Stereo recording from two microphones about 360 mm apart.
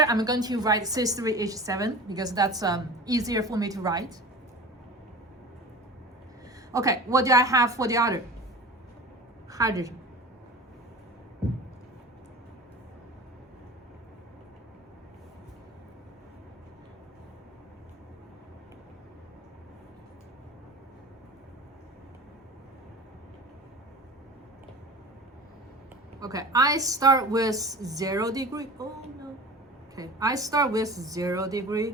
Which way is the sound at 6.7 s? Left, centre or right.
Centre.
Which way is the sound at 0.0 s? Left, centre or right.
Centre.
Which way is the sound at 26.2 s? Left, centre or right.
Centre.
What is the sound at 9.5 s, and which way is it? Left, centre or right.
A woman's voice, centre.